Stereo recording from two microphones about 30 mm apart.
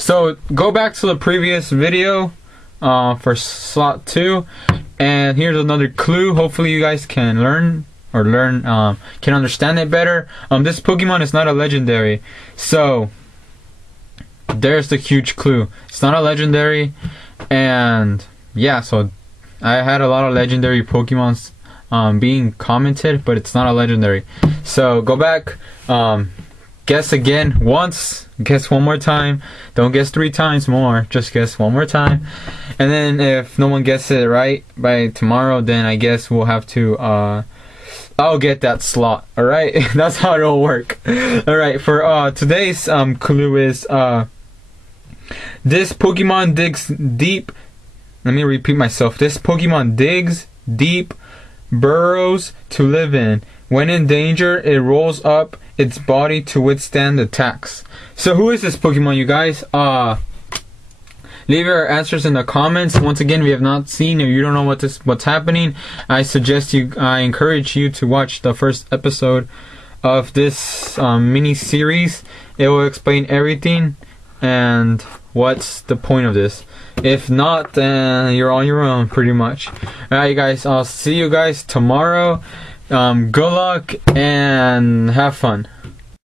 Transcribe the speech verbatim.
So go back to the previous video uh, for slot two, and here's another clue. Hopefully you guys can learn or learn um, can understand it better. Um, this Pokemon is not a legendary, so there's the huge clue. It's not a legendary, and yeah, so I had a lot of legendary Pokemons um, being commented, but it's not a legendary. So go back, um, guess again once, guess one more time. Don't guess three times more, just guess one more time. And then if no one gets it right by tomorrow, then I guess we'll have to uh, I'll get that slot. Alright, that's how it'll work. Alright, for uh, today's um, clue is uh, this Pokemon digs deep. Let me repeat myself. This Pokemon digs deep burrows to live in. When in danger, it rolls up its body to withstand attacks. So who is this Pokemon, you guys? Uh, leave your answers in the comments. Once again, if you have not seen or you don't know what this what's happening, I suggest you, I encourage you to watch the first episode of this um, mini series. It will explain everything and what's the point of this. If not, then you're on your own, pretty much. Alright, you guys, I'll see you guys tomorrow. Um, good luck and have fun.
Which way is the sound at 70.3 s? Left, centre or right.
Centre.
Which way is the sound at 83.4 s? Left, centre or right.
Left.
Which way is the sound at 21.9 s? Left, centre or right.
Centre.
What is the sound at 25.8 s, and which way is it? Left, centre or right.
Speech, centre.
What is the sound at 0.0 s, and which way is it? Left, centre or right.
Speech, centre.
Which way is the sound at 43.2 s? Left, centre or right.
Centre.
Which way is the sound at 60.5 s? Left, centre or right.
Left.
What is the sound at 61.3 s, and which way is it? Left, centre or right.
Speech, centre.